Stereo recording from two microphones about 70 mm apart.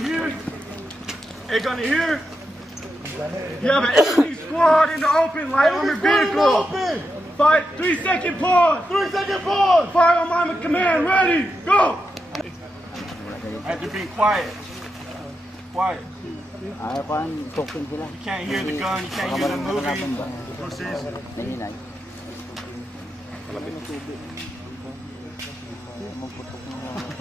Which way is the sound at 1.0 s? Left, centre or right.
Centre.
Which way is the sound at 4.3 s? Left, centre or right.
Centre.